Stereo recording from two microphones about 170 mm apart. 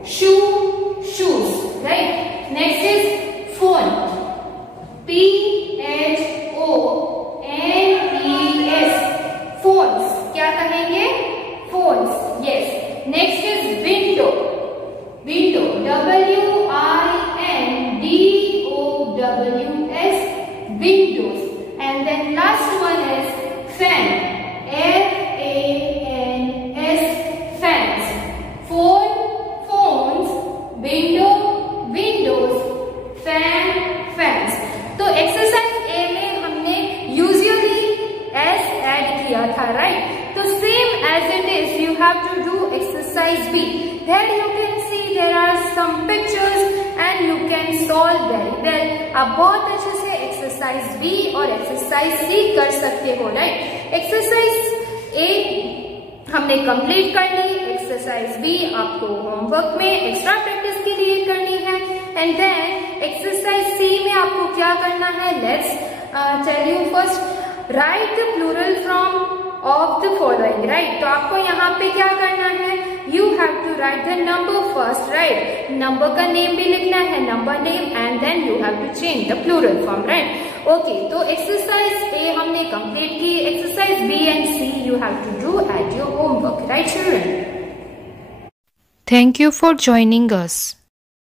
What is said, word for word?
shoe, shoes, right? Next is phone, P H O N E S, phones, क्या कहेंगे? Phones, yes. Next is window, window, W I N D O W S, windows. And then last one is fan, F A N S, fans. Phone, phones, window, windows, fan, fans. तो exercise ए में हमने usually S add किया था, right? तो same as it is you have to do exercise B. There you can see there are some pictures and you can solve very well. आप बहुत अच्छे से एक्सरसाइज बी और एक्सरसाइज सी कर सकते हो, राइट? एक्सरसाइज ए हमने कंप्लीट कर ली. एक्सरसाइज बी आपको होमवर्क में एक्स्ट्रा प्रैक्टिस के लिए करनी है. एंड देन एक्सरसाइज सी में आपको क्या करना है? Let's tell you first. Right the plural from of the following, right? तो आपको यहाँ पे क्या करना है? You have to right the number first, right? Number का नेम भी लिखना है, number name, and then you have to change the plural form, right? Okay, तो एक्सरसाइज ए हमने कंप्लीट की. Exercise B and C you have to do at your homework, right children? Thank you for joining us.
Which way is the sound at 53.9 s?
20° left (ahead or behind).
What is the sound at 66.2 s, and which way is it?
A woman's voice, 20° left (ahead or behind).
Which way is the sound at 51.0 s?
20° left (ahead or behind).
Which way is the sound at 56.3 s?
10° left (ahead or behind).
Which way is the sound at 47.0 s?
15° left (ahead or behind).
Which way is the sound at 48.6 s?
10° left (ahead or behind).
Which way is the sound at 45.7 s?
15° left (ahead or behind).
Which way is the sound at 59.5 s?
10° left (ahead or behind).